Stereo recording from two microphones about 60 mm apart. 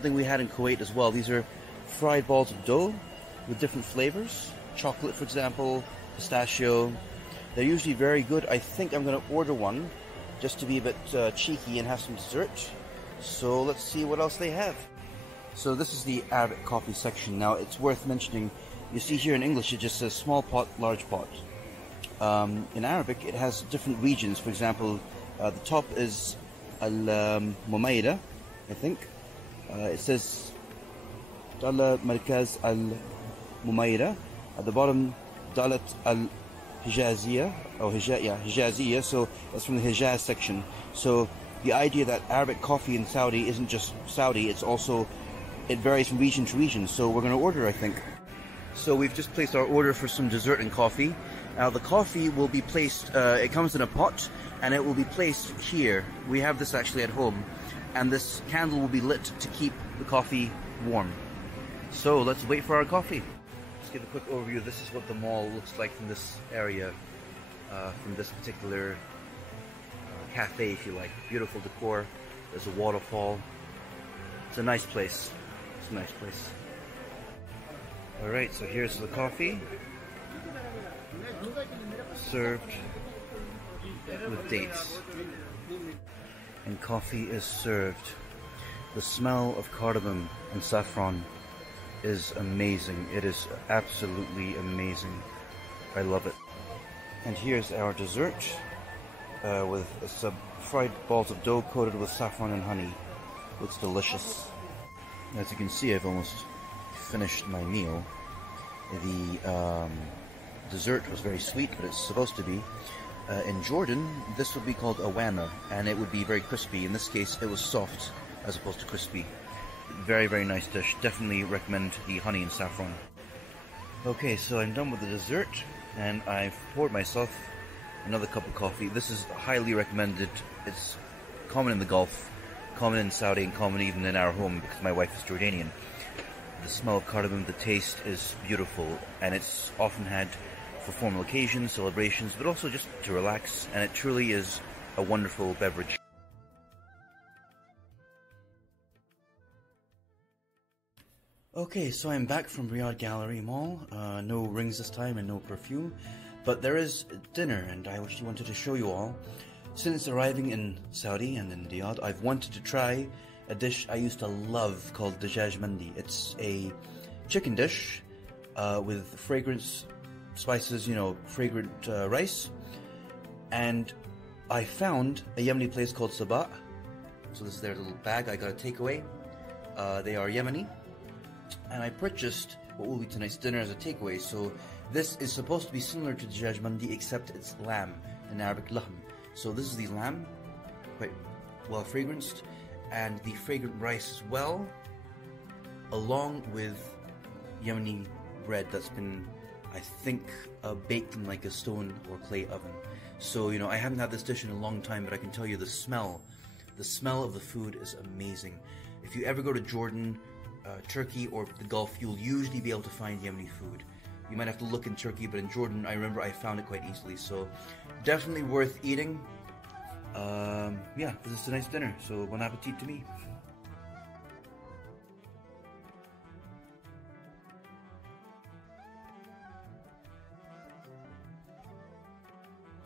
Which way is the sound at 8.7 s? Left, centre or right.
Centre.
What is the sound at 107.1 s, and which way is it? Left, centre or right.
Speech, left.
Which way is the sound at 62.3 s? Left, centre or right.
Centre.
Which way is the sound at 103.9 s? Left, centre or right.
Left.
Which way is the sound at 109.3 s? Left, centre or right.
Left.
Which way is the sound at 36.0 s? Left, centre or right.
Left.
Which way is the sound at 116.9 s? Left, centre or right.
Centre.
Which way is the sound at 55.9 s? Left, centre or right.
Centre.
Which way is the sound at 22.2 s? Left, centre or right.
Centre.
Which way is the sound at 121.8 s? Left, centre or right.
Left.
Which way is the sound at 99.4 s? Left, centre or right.
Left.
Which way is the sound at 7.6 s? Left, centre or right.
Left.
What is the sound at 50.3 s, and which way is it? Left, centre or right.
Speech, centre.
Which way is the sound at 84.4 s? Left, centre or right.
Centre.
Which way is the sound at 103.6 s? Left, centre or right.
Left.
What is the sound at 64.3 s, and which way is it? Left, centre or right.
Speech, centre.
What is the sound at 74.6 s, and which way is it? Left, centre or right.
A man's voice, centre.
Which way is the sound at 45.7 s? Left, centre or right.
Left.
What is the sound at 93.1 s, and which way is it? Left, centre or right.
Speech, left.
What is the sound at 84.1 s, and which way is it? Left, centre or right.
Speech, centre.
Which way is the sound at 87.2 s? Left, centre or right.
Centre.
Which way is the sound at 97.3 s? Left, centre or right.
Left.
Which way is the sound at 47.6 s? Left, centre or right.
Left.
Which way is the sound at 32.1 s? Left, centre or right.
Left.